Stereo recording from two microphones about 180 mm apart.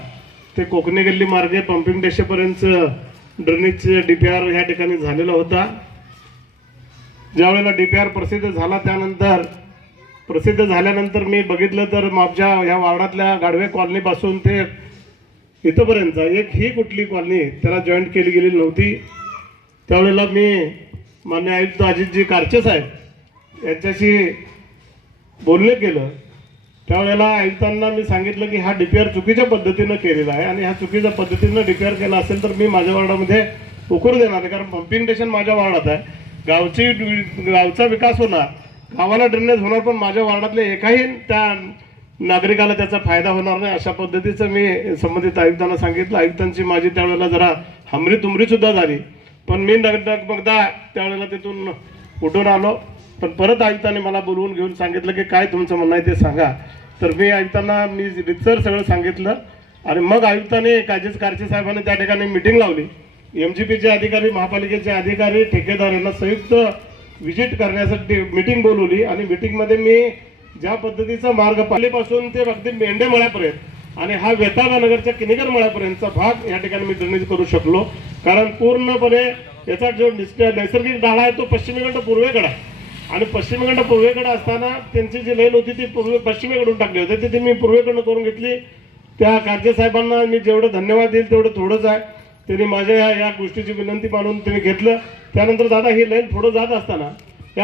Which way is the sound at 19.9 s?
75° right (ahead or behind).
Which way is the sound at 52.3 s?
70° right (ahead or behind).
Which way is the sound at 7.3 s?
75° right (ahead or behind).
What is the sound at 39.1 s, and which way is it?
A man's voice, 70° right (ahead or behind).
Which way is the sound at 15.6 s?
75° right (ahead or behind).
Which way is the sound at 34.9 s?
75° right (ahead or behind).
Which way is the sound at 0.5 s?
65° right (ahead or behind).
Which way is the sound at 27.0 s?
75° right (ahead or behind).